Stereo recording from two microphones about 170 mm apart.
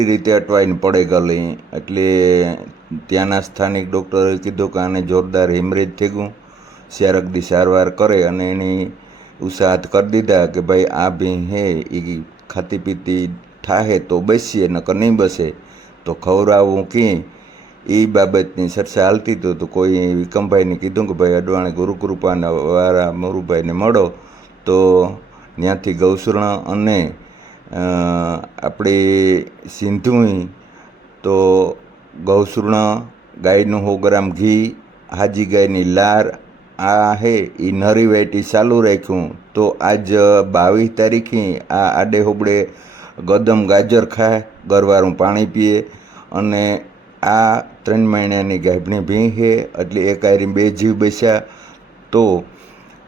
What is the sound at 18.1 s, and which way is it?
Speech, 20° right (ahead or behind).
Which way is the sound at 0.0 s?
20° right (ahead or behind).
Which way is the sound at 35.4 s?
20° right (ahead or behind).